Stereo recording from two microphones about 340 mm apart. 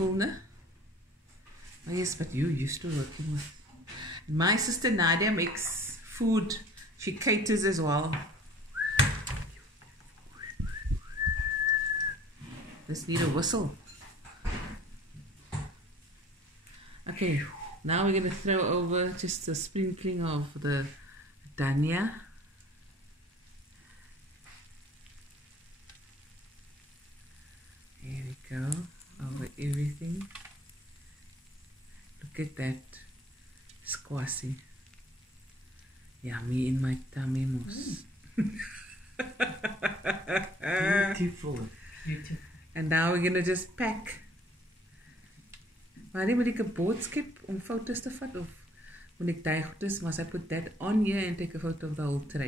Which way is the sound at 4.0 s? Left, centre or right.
Centre.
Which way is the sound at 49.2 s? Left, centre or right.
Centre.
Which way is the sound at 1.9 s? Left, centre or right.
Centre.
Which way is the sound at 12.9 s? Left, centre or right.
Centre.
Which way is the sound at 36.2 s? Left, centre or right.
Centre.